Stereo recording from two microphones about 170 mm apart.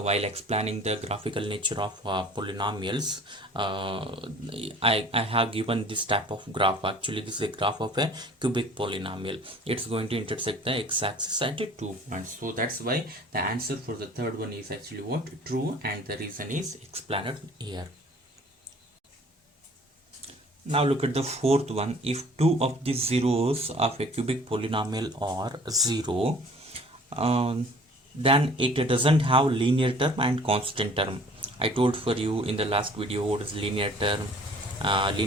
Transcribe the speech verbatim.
while explaining the graphical nature of uh, polynomials, uh, I, I have given this type of graph. Actually, this is a graph of a cubic polynomial. It's going to intersect the x-axis at two points. So that's why the answer for the third one is actually what? True, and the reason is explained here. Now look at the fourth one. If two of the zeros of a cubic polynomial are zero, um, then it doesn't have linear term and constant term. I told for you in the last video what is linear term, uh,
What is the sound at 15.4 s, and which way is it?
Speech, 65° right (ahead or behind).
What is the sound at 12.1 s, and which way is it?
Speech, 55° right (ahead or behind).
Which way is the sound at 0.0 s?
40° right (ahead or behind).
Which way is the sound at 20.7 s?
35° right (ahead or behind).